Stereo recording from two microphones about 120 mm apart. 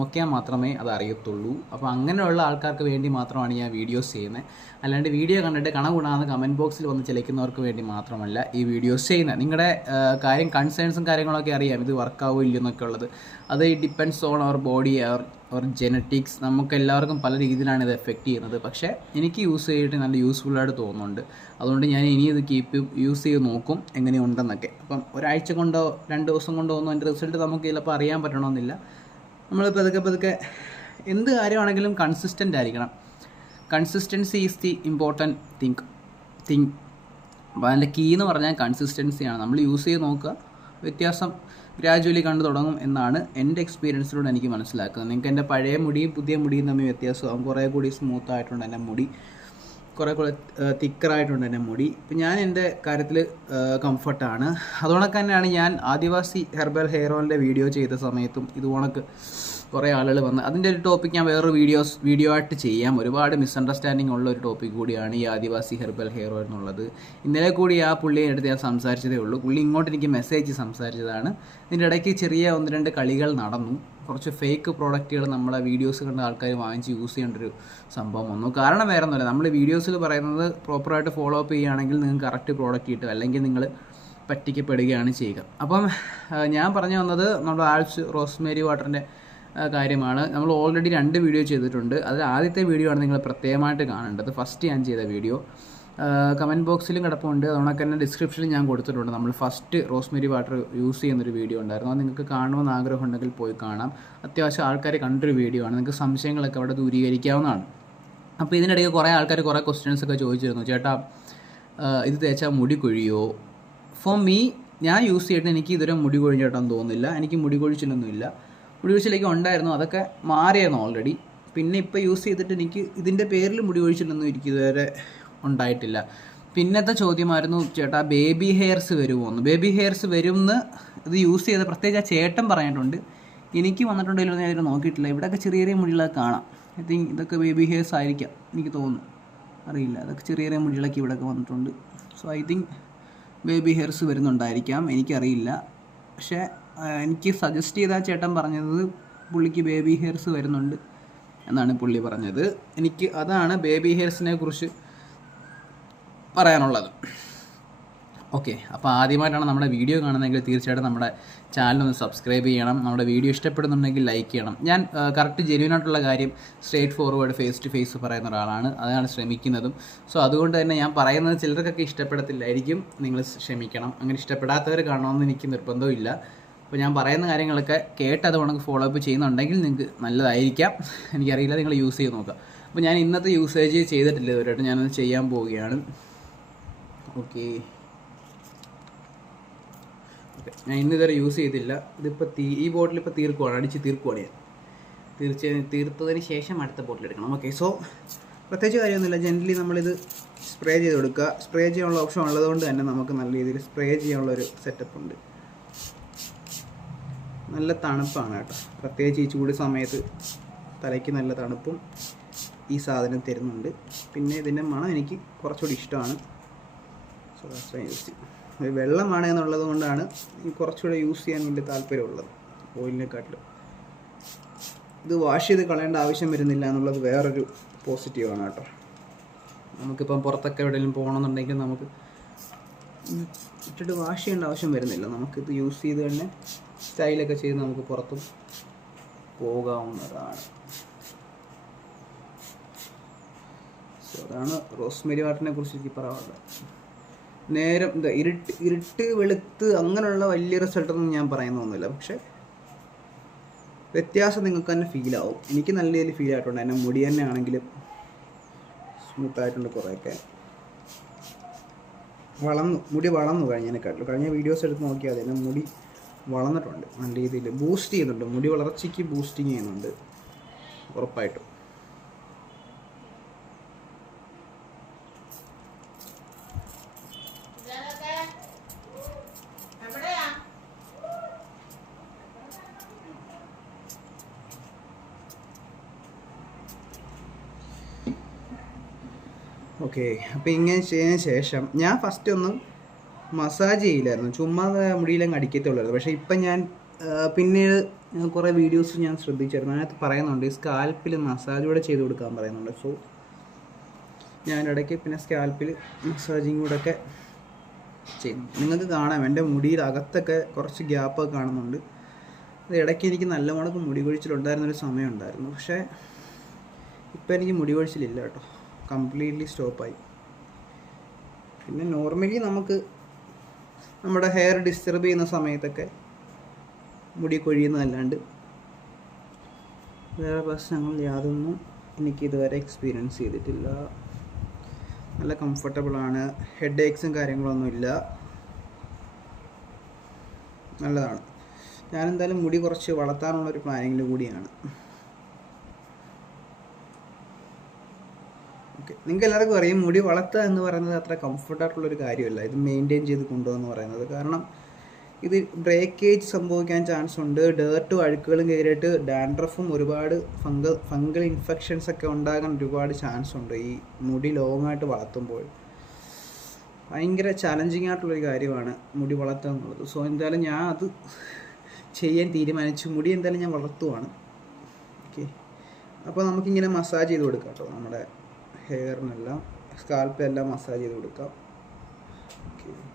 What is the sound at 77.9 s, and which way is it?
Speech, 10° left (ahead or behind).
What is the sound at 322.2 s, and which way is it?
A man's voice, 5° right (ahead or behind).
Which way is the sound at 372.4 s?
Centre (ahead or behind).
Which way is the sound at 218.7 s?
5° left (ahead or behind).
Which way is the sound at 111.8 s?
10° left (ahead or behind).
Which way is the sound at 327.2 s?
5° left (ahead or behind).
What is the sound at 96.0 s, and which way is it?
Speech, 5° left (ahead or behind).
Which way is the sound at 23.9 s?
Centre (ahead or behind).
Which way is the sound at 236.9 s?
10° left (ahead or behind).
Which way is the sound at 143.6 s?
5° right (ahead or behind).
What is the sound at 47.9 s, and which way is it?
A man's voice, 5° left (ahead or behind).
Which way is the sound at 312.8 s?
Centre (ahead or behind).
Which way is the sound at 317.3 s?
5° left (ahead or behind).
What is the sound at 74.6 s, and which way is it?
Speech, 15° left (ahead or behind).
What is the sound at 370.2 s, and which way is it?
A man's voice, 5° left (ahead or behind).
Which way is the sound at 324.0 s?
10° left (ahead or behind).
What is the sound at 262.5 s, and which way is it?
A man's voice, 10° right (ahead or behind).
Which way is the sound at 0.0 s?
10° left (ahead or behind).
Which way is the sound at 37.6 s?
5° left (ahead or behind).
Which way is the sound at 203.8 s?
Centre (ahead or behind).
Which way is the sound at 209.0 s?
5° left (ahead or behind).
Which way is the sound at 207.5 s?
5° left (ahead or behind).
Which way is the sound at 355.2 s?
Centre (ahead or behind).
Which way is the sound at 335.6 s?
5° left (ahead or behind).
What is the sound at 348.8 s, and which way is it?
Speech, 5° left (ahead or behind).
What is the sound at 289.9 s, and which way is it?
Speech, 5° left (ahead or behind).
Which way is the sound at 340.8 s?
5° left (ahead or behind).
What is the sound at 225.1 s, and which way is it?
A man's voice, centre (ahead or behind).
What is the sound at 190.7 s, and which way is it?
Speech, 10° left (ahead or behind).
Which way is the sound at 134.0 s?
5° right (ahead or behind).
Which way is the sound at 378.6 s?
Centre (ahead or behind).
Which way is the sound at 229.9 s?
10° left (ahead or behind).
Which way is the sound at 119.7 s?
10° left (ahead or behind).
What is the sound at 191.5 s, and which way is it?
Speech, 15° left (ahead or behind).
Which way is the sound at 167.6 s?
10° left (ahead or behind).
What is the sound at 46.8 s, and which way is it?
Speech, centre (ahead or behind).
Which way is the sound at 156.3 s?
10° left (ahead or behind).